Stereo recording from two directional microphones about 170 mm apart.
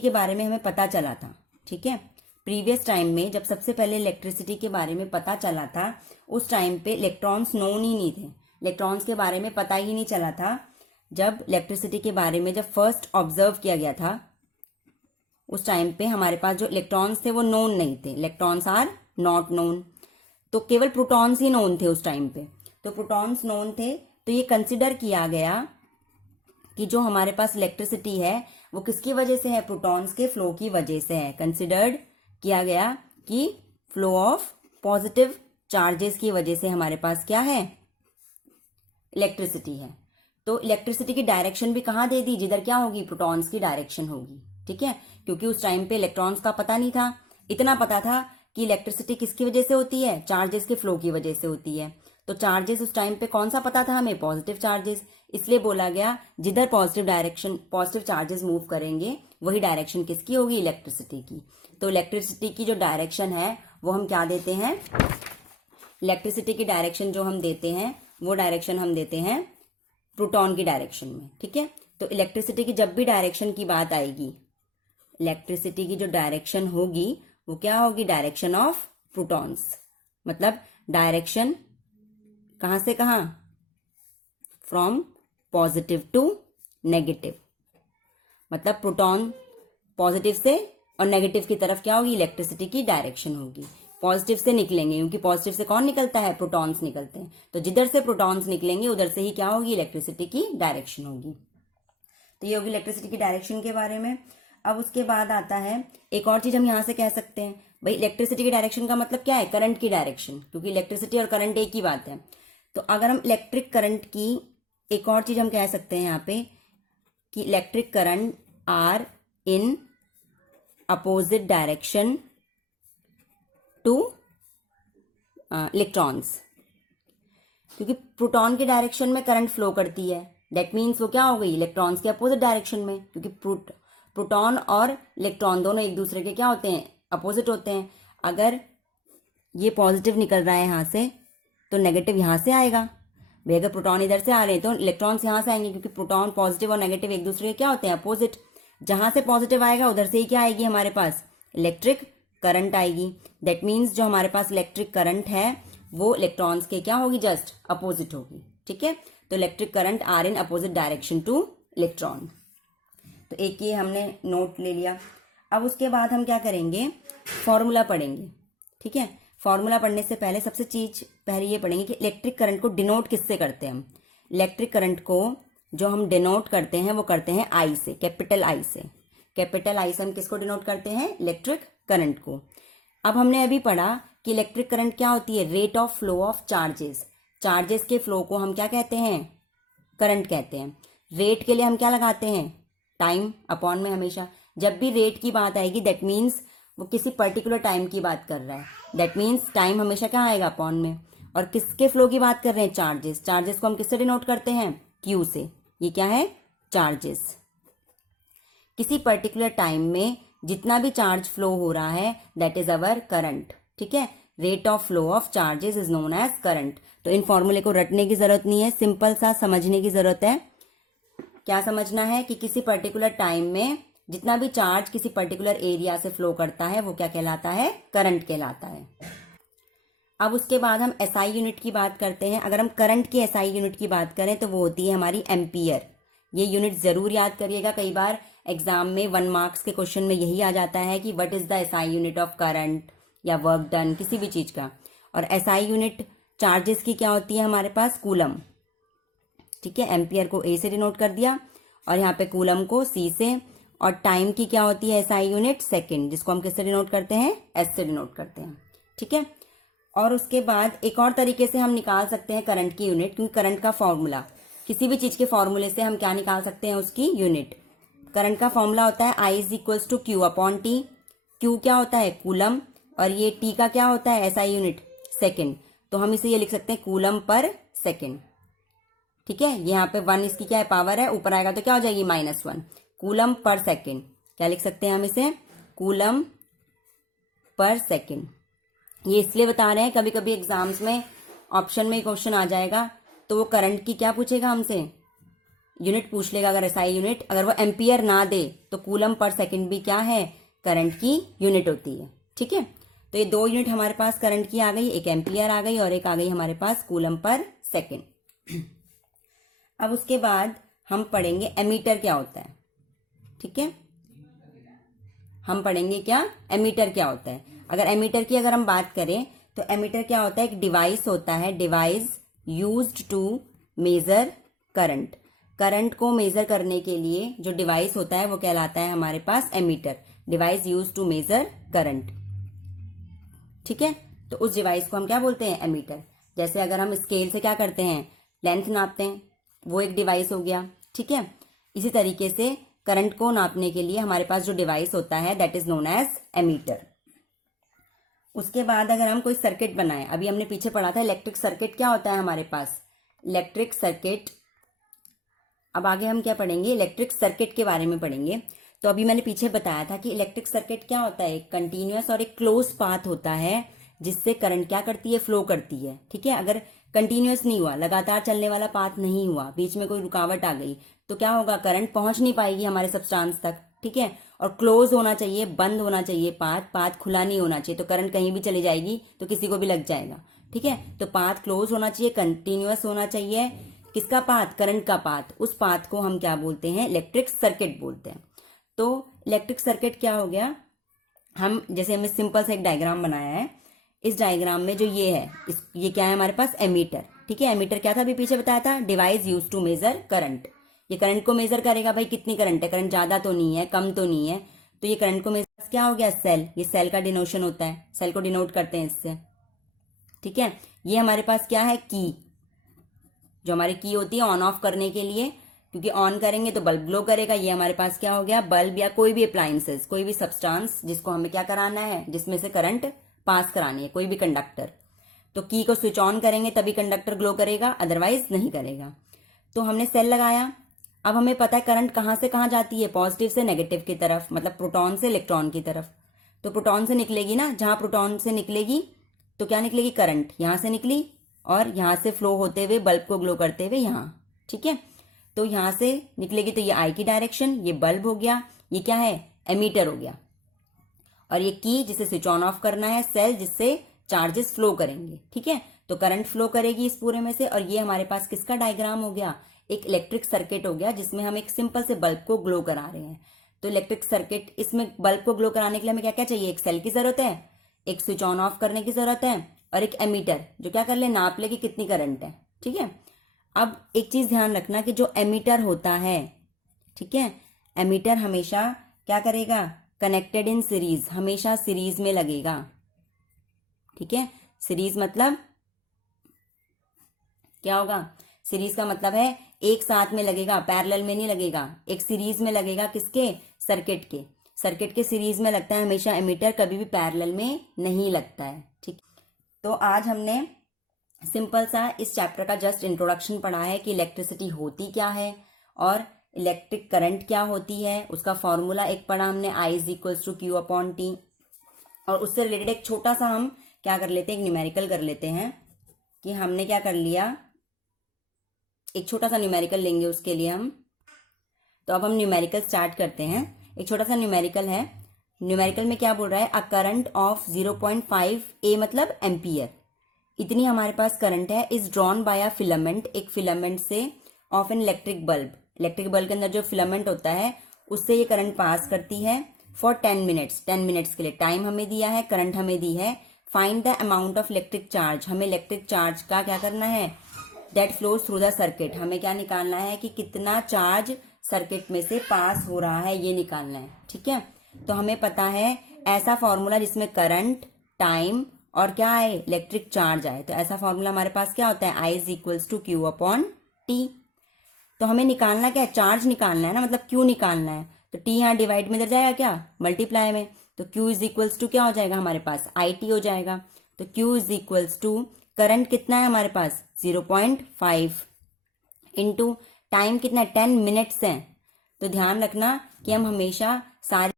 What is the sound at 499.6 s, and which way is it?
A woman's voice, 40° left (ahead or behind).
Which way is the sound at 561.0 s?
40° left (ahead or behind).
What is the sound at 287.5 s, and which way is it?
Speech, 30° left (ahead or behind).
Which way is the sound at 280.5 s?
30° left (ahead or behind).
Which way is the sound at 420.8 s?
25° left (ahead or behind).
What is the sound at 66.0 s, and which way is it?
A woman's voice, 35° left (ahead or behind).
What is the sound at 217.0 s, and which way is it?
A woman's voice, 40° left (ahead or behind).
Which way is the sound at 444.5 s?
30° left (ahead or behind).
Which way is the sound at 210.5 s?
25° left (ahead or behind).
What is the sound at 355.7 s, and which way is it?
A woman's voice, 25° left (ahead or behind).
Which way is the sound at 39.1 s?
25° left (ahead or behind).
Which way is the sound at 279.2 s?
30° left (ahead or behind).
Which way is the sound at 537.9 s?
35° left (ahead or behind).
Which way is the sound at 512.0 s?
30° left (ahead or behind).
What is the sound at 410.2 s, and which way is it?
A woman's voice, 40° left (ahead or behind).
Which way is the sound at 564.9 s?
40° left (ahead or behind).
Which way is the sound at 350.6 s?
30° left (ahead or behind).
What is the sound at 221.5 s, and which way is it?
A woman's voice, 25° left (ahead or behind).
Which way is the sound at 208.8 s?
25° left (ahead or behind).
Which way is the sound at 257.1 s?
30° left (ahead or behind).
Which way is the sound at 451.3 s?
35° left (ahead or behind).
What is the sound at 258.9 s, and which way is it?
A woman's voice, 35° left (ahead or behind).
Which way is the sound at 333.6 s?
35° left (ahead or behind).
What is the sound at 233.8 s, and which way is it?
A woman's voice, 40° left (ahead or behind).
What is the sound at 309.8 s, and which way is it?
A woman's voice, 40° left (ahead or behind).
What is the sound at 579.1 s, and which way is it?
A woman's voice, 35° left (ahead or behind).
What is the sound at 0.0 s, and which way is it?
A woman's voice, 40° left (ahead or behind).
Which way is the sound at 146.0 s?
40° left (ahead or behind).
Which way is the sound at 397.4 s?
40° left (ahead or behind).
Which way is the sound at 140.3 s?
45° left (ahead or behind).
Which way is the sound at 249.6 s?
35° left (ahead or behind).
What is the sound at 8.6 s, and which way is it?
A woman's voice, 20° left (ahead or behind).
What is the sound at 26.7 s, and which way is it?
A woman's voice, 35° left (ahead or behind).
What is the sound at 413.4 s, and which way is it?
A woman's voice, 35° left (ahead or behind).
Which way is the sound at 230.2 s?
25° left (ahead or behind).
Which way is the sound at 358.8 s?
50° left (ahead or behind).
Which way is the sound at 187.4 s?
30° left (ahead or behind).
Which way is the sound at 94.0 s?
35° left (ahead or behind).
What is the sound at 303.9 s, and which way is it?
A woman's voice, 40° left (ahead or behind).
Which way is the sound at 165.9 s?
40° left (ahead or behind).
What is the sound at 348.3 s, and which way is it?
Speech, 40° left (ahead or behind).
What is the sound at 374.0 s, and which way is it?
A woman's voice, 35° left (ahead or behind).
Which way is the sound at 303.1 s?
35° left (ahead or behind).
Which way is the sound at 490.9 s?
30° left (ahead or behind).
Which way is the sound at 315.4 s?
30° left (ahead or behind).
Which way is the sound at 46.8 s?
30° left (ahead or behind).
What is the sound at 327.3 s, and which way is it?
Speech, 30° left (ahead or behind).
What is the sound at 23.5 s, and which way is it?
A woman's voice, 40° left (ahead or behind).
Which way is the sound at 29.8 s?
40° left (ahead or behind).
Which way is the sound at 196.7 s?
25° left (ahead or behind).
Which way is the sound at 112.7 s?
45° left (ahead or behind).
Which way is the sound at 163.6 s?
45° left (ahead or behind).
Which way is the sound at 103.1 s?
40° left (ahead or behind).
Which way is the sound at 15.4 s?
35° left (ahead or behind).